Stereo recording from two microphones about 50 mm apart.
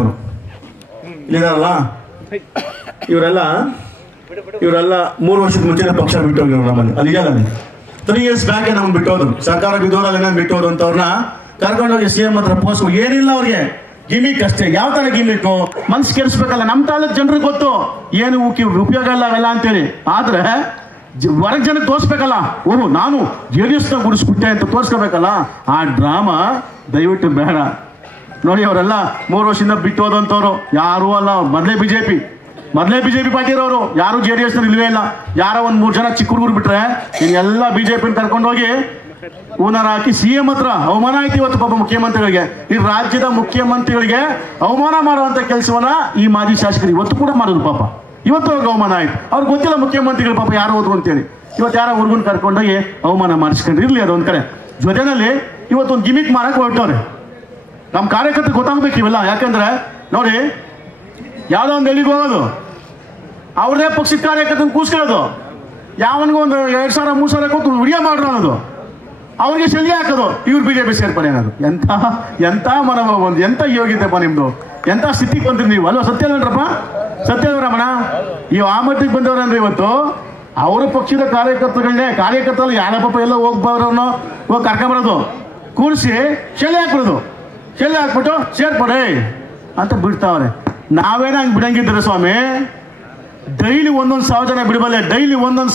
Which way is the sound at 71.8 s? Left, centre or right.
Right.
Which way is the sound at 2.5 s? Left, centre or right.
Left.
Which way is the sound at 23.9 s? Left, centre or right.
Right.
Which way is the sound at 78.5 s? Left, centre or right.
Right.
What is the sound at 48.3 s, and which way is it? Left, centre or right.
A man's voice, right.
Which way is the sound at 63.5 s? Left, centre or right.
Right.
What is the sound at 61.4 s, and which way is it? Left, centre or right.
A man's voice, right.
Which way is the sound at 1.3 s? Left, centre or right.
Right.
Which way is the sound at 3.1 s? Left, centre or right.
Right.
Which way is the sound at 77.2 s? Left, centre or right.
Right.